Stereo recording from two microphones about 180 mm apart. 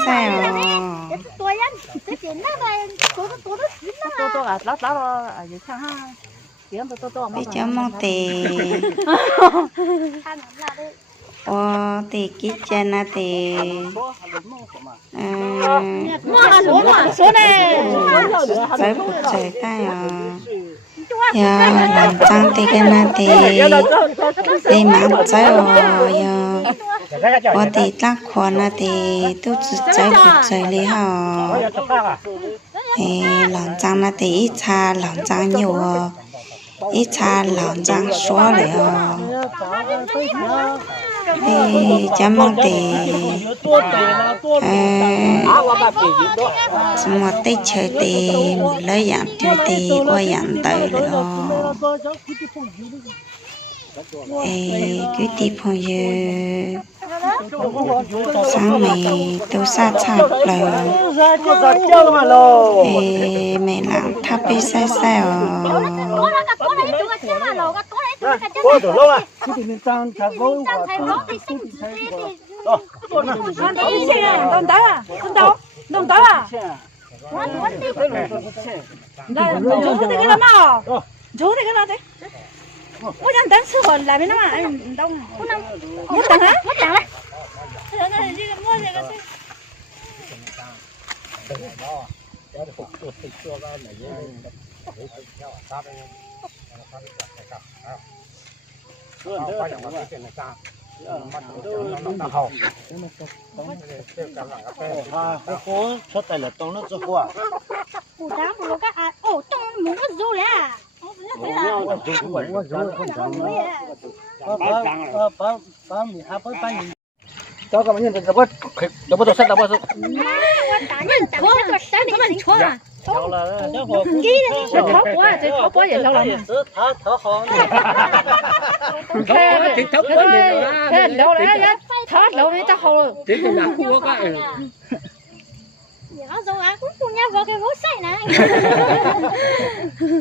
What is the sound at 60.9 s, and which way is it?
Speech, 45° left (ahead or behind).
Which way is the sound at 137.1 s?
30° right (ahead or behind).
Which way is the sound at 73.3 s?
20° right (ahead or behind).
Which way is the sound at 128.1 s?
30° left (ahead or behind).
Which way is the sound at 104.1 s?
15° right (ahead or behind).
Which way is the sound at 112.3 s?
5° left (ahead or behind).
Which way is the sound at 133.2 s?
65° left (ahead or behind).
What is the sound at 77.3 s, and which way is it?
Speech, 5° right (ahead or behind).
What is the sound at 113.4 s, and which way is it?
Speech, 40° right (ahead or behind).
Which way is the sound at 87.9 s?
45° left (ahead or behind).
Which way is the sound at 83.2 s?
35° right (ahead or behind).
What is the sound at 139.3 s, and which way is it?
Speech, 65° left (ahead or behind).